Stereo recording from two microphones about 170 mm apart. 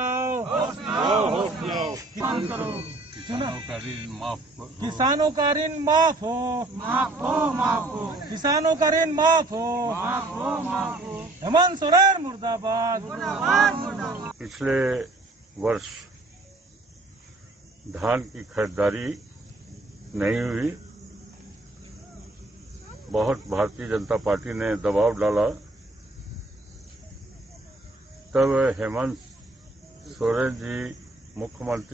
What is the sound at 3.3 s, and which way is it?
Speech, 30° right (ahead or behind).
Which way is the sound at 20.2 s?
Centre (ahead or behind).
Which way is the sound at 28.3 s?
5° right (ahead or behind).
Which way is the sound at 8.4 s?
20° right (ahead or behind).